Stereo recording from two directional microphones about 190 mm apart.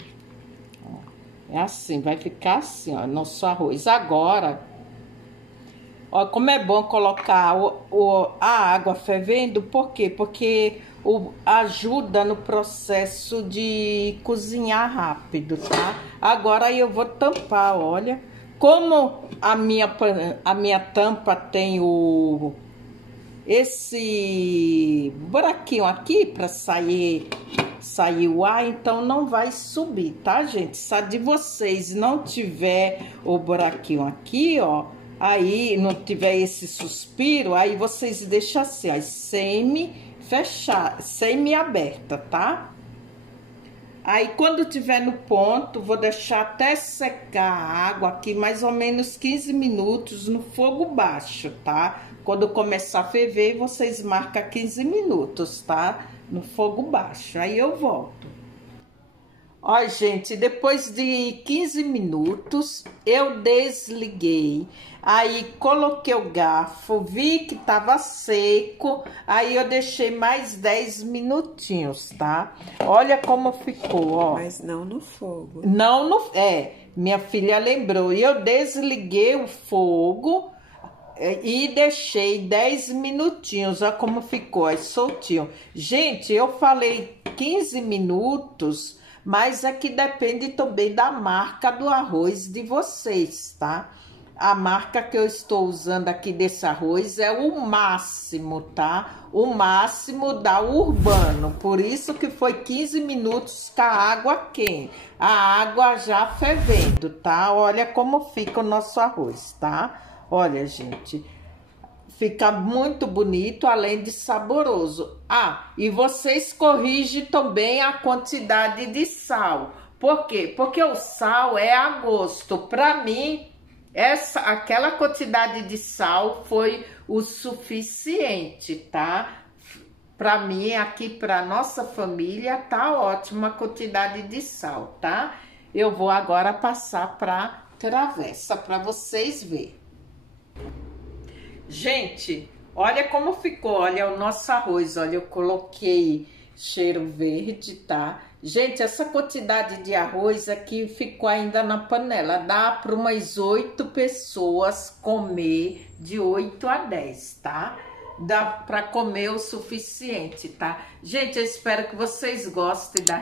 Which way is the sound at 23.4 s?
30° right (ahead or behind).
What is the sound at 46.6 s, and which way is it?
A woman's voice, 40° right (ahead or behind).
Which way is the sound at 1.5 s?
35° right (ahead or behind).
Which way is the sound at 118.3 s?
15° right (ahead or behind).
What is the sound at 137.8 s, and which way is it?
Speech, 30° right (ahead or behind).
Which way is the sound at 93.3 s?
20° right (ahead or behind).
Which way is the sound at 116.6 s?
25° right (ahead or behind).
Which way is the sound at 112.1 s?
20° right (ahead or behind).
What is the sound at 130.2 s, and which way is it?
A woman's voice, 10° right (ahead or behind).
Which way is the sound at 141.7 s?
Centre (ahead or behind).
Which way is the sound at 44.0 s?
45° right (ahead or behind).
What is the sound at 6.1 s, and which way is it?
Speech, 25° right (ahead or behind).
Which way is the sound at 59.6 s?
20° right (ahead or behind).